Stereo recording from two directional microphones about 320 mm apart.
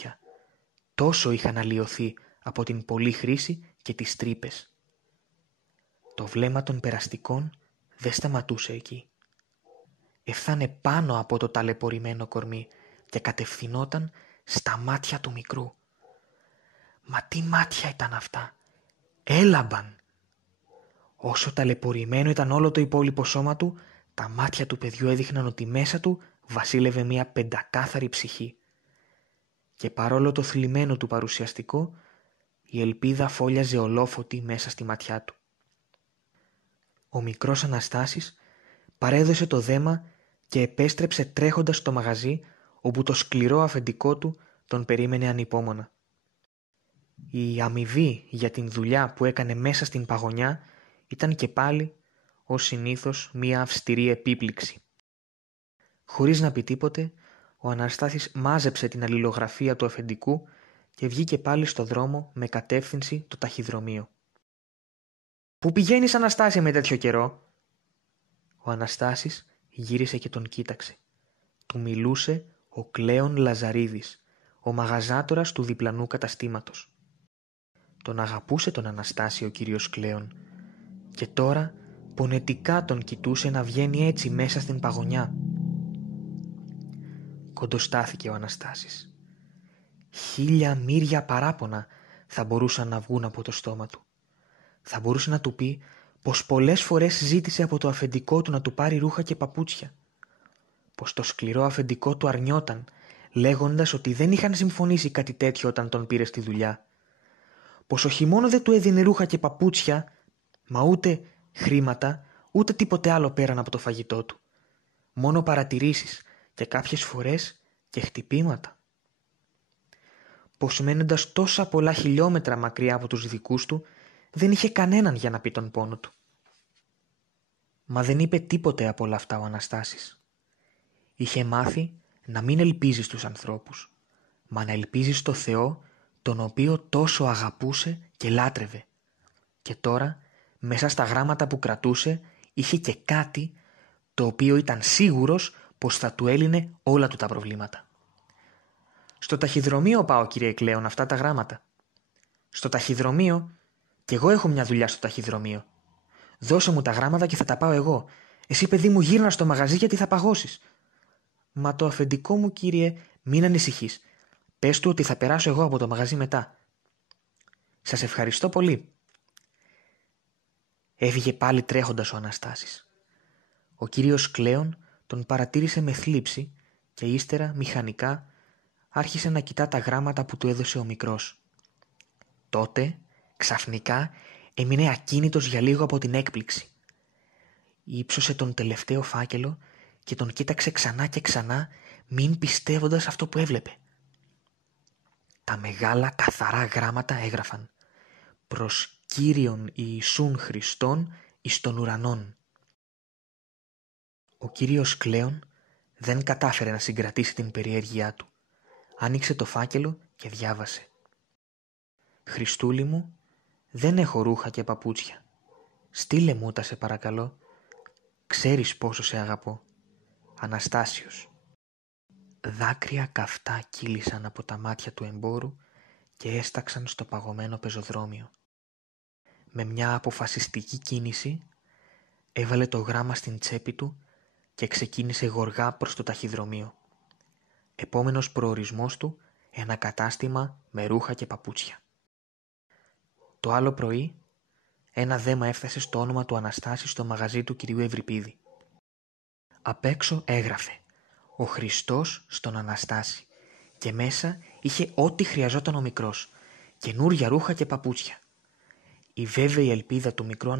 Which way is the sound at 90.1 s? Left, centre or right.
Right.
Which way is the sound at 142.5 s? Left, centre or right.
Right.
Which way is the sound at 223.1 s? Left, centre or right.
Right.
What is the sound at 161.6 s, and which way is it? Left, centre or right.
Speech, right.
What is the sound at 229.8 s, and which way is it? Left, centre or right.
Speech, right.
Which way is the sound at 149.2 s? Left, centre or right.
Right.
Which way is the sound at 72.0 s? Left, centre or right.
Right.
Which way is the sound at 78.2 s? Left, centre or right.
Right.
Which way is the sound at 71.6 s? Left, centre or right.
Right.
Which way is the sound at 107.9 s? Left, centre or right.
Right.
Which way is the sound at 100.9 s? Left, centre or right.
Right.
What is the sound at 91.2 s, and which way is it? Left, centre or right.
Speech, right.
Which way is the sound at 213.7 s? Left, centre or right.
Right.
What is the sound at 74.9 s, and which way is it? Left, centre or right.
Speech, right.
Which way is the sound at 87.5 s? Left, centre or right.
Right.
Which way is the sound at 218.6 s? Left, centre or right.
Right.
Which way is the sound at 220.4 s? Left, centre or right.
Right.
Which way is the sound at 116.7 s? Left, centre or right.
Right.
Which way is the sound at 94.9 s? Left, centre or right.
Right.